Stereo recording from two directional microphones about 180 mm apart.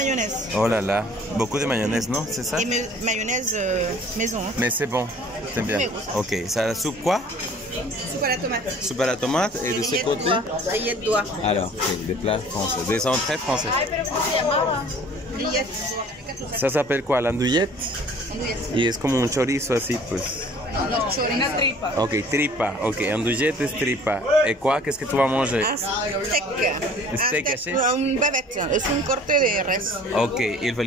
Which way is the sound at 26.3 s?
55° right (ahead or behind).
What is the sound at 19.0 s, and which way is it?
Speech, 15° right (ahead or behind).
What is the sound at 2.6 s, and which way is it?
Speech, 40° right (ahead or behind).